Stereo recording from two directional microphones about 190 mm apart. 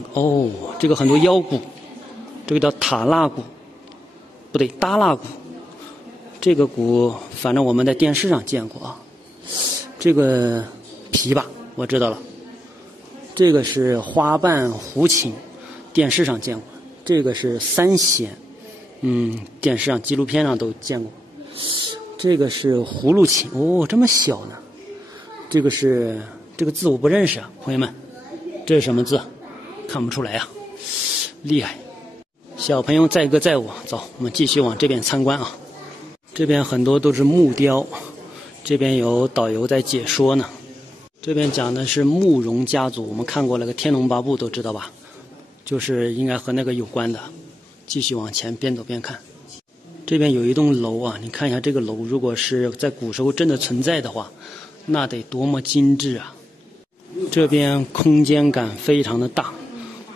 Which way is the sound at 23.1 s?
10° right (ahead or behind).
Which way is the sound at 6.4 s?
5° left (ahead or behind).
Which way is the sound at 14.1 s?
10° right (ahead or behind).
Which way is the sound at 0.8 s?
Centre (ahead or behind).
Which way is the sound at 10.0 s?
10° right (ahead or behind).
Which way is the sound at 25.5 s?
20° right (ahead or behind).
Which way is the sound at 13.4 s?
20° right (ahead or behind).